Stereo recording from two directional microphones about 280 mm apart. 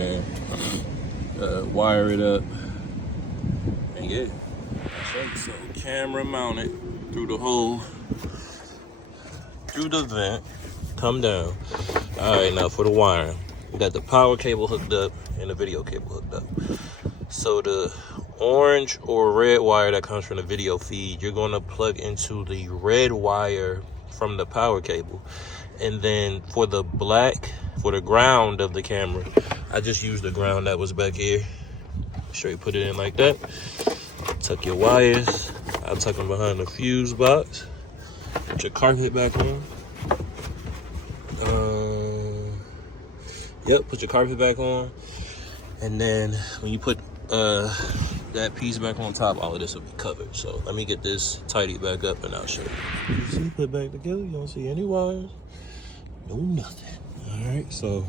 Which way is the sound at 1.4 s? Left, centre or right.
Centre.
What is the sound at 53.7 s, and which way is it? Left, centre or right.
Speech, centre.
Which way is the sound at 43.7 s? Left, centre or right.
Right.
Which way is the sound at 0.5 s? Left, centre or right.
Centre.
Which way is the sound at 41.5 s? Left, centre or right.
Right.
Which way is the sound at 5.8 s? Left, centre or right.
Centre.